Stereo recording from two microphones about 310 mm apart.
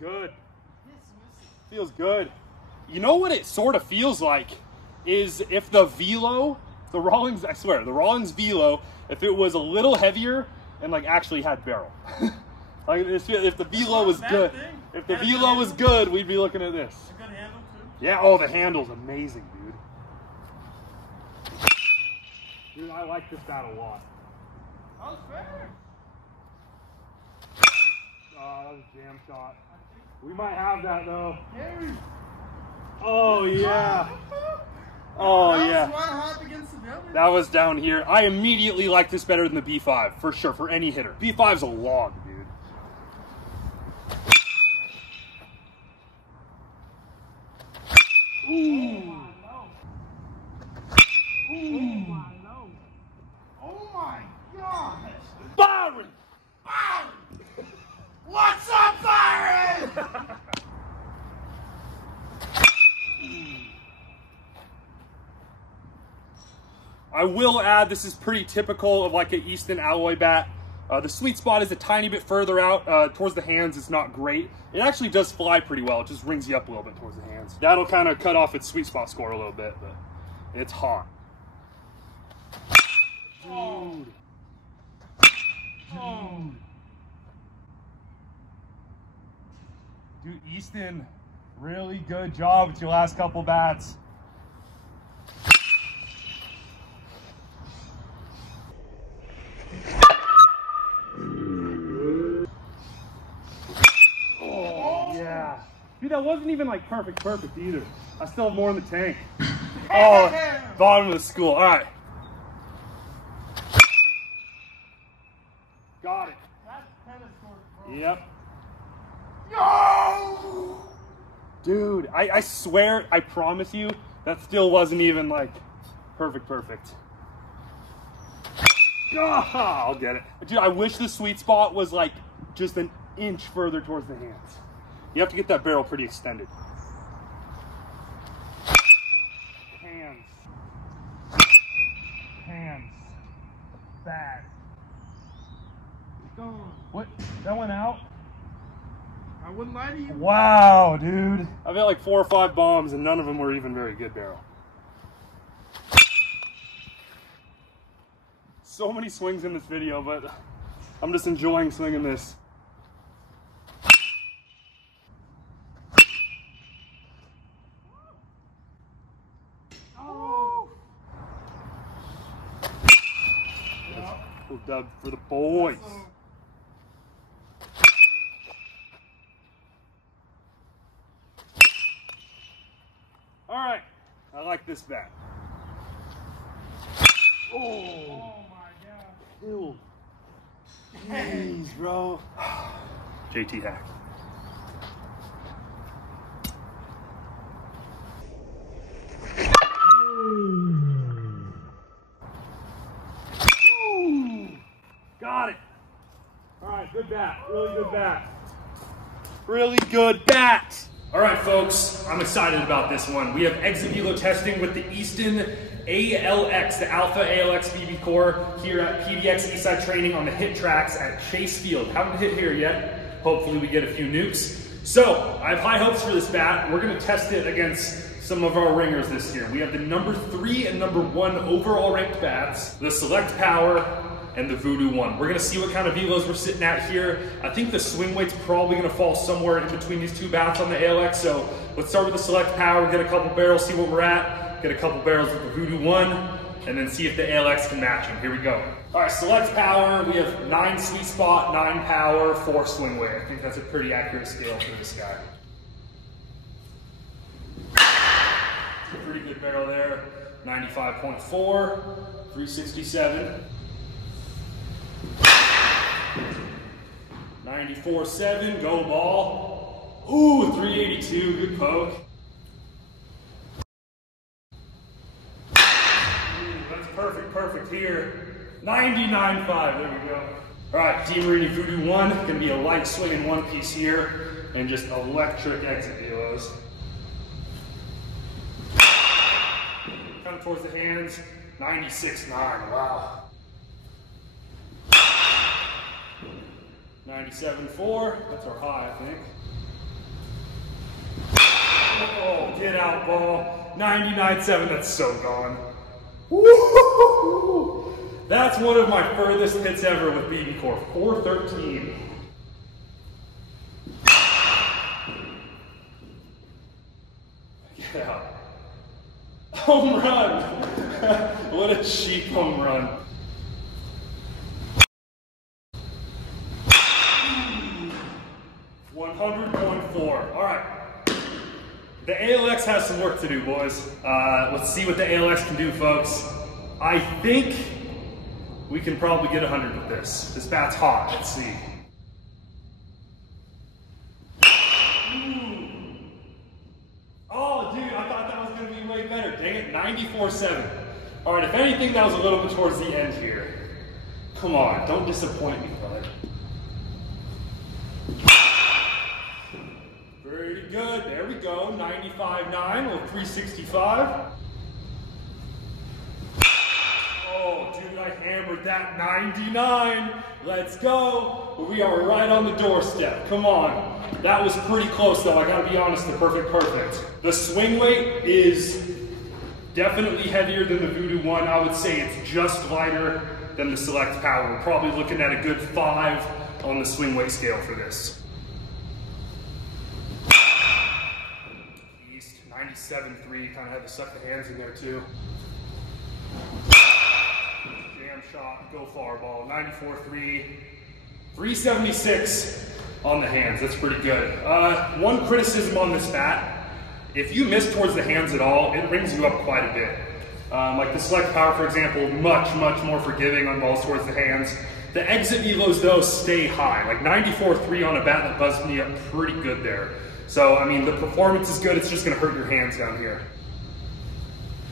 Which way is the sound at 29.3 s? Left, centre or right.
Centre.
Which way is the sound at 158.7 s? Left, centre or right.
Centre.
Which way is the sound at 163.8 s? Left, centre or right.
Centre.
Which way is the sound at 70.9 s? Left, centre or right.
Centre.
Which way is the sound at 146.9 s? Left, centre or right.
Centre.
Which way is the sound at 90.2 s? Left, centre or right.
Centre.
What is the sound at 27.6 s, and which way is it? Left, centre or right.
Chop, centre.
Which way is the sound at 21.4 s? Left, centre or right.
Centre.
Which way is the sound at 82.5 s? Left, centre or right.
Centre.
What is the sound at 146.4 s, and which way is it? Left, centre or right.
Speech, centre.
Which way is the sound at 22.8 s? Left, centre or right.
Centre.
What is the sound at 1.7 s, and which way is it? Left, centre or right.
Speech, centre.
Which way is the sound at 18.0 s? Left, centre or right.
Centre.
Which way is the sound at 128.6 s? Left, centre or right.
Centre.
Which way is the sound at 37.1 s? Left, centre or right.
Centre.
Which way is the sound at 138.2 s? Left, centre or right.
Centre.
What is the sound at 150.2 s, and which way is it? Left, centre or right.
Speech, centre.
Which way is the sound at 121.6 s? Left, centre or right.
Centre.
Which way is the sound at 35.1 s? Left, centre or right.
Centre.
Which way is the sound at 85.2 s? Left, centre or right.
Centre.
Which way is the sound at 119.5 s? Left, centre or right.
Centre.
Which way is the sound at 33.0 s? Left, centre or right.
Centre.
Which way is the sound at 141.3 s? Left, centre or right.
Centre.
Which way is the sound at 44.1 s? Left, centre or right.
Centre.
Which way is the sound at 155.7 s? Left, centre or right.
Centre.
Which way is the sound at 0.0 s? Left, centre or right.
Centre.